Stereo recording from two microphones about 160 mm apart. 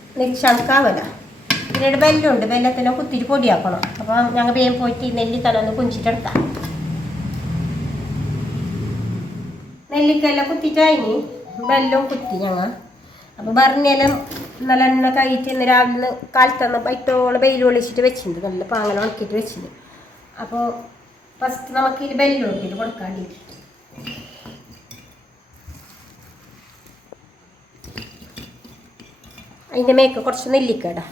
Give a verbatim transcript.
നെച്ചാൾക്കാവല്ല ഇതിനോട് വെല്ലമുണ്ട്, വെല്ലത്തിനെ കുത്തിരി പൊടിയാക്കണം. അപ്പം ഞങ്ങൾ വേഗം പോയിട്ട് നെല്ലിക്കല ഒന്ന് കുഞ്ചിട്ടെടുക്കാം. നെല്ലിക്കല കുത്തിട്ടായിന് വെല്ലവും കുത്തി ഞങ്ങൾ. അപ്പോൾ ബർണിയെല്ലാം നല്ല എണ്ണ കഴിയിട്ട് ഇന്ന് രാവിലെ കാലത്തന്ന് പൈറ്റോളം വെയിൽ ഒളിച്ചിട്ട് വെച്ചിട്ടുണ്ട്, നല്ല പാങ്ങല ഉണക്കിയിട്ട് വെച്ചിട്ടുണ്ട്. അപ്പോൾ ഫസ്റ്റ് നമുക്ക് ഇത് വെല്ലം ഒളിക്കിട്ട് കൊടുക്കാണ്ടി. അതിൻ്റെ മേക്ക് കുറച്ച് നെല്ലിക്കട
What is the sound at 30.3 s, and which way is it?
A woman's voice, 10° right (ahead or behind).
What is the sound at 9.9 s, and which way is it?
A woman's voice, centre (ahead or behind).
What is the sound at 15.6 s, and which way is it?
A woman's voice, 15° left (ahead or behind).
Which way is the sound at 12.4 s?
30° left (ahead or behind).